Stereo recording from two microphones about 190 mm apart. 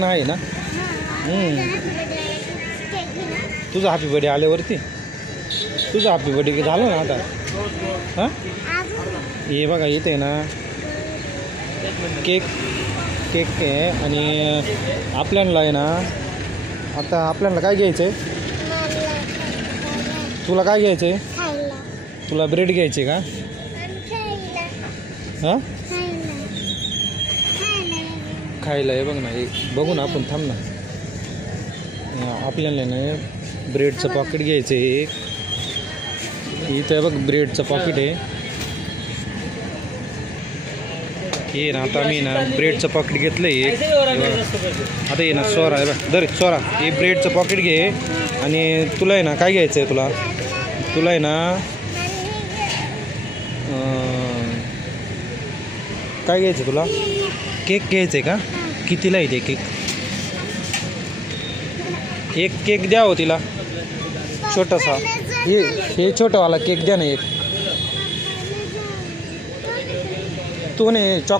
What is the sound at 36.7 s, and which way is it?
Speech, 20° right (ahead or behind).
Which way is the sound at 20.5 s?
25° right (ahead or behind).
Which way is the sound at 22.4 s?
35° right (ahead or behind).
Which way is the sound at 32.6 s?
25° right (ahead or behind).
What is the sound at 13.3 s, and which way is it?
Speech, 20° right (ahead or behind).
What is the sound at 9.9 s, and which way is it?
Speech, 20° right (ahead or behind).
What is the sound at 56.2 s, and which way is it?
Speech, 10° left (ahead or behind).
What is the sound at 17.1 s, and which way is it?
Speech, 15° right (ahead or behind).